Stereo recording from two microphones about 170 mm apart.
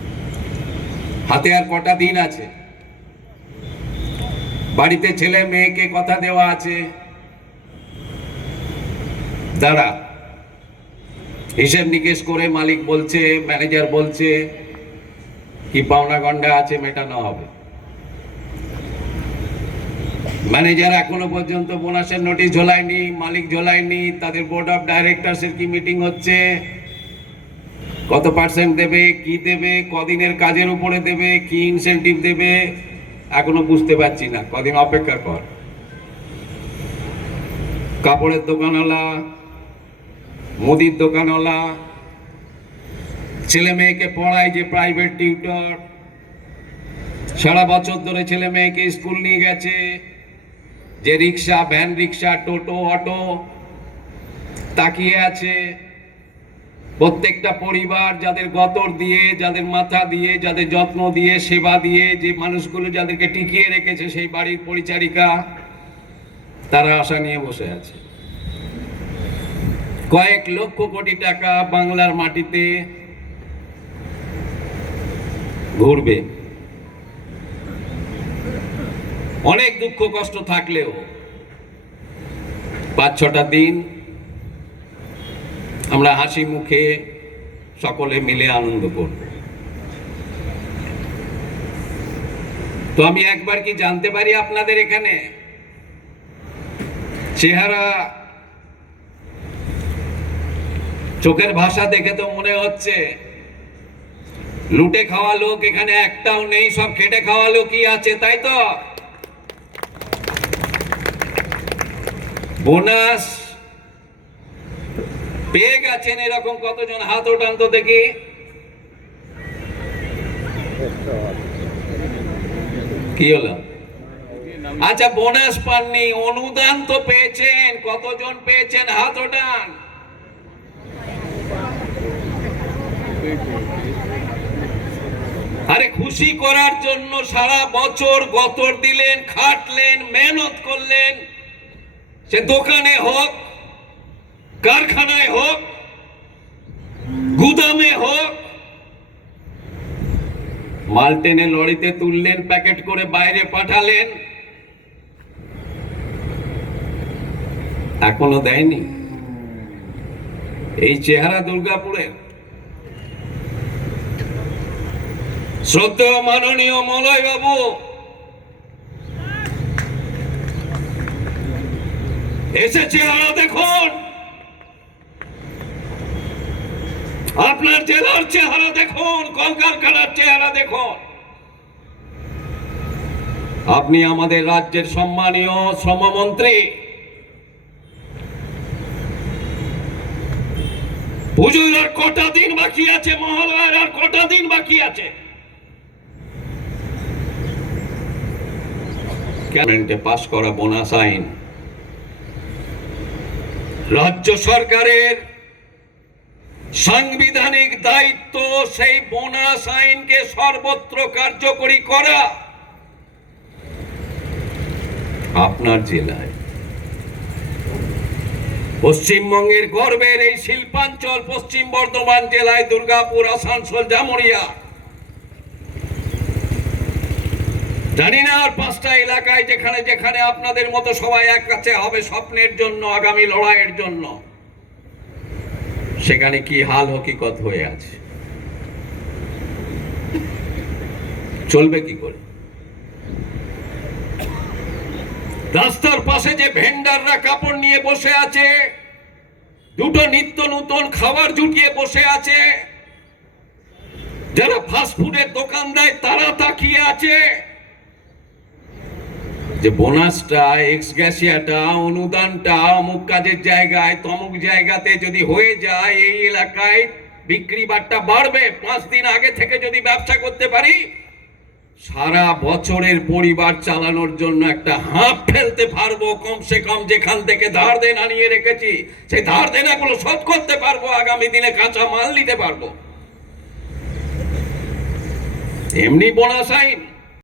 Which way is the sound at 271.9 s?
35° left (ahead or behind).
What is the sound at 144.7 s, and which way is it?
A man's voice, 40° left (ahead or behind).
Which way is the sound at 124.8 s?
35° left (ahead or behind).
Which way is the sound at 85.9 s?
40° left (ahead or behind).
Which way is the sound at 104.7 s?
35° left (ahead or behind).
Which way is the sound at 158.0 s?
40° left (ahead or behind).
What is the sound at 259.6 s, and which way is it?
Speech, 35° left (ahead or behind).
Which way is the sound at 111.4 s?
60° left (ahead or behind).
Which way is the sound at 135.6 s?
35° left (ahead or behind).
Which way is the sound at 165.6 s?
40° left (ahead or behind).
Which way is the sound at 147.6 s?
40° left (ahead or behind).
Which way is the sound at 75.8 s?
40° left (ahead or behind).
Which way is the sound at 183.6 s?
40° left (ahead or behind).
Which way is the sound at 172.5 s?
40° left (ahead or behind).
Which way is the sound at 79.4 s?
40° left (ahead or behind).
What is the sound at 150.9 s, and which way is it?
A man's voice, 40° left (ahead or behind).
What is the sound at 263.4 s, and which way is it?
A man's voice, 35° left (ahead or behind).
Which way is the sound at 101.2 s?
35° left (ahead or behind).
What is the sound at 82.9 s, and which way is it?
A man's voice, 40° left (ahead or behind).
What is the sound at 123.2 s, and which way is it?
A man's voice, 35° left (ahead or behind).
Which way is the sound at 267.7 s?
35° left (ahead or behind).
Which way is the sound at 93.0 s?
35° left (ahead or behind).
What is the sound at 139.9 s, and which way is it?
A man's voice, 35° left (ahead or behind).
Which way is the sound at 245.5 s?
35° left (ahead or behind).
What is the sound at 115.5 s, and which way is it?
A man's voice, 35° left (ahead or behind).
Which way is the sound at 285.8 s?
35° left (ahead or behind).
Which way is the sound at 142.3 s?
40° left (ahead or behind).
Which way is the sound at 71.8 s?
40° left (ahead or behind).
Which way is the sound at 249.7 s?
35° left (ahead or behind).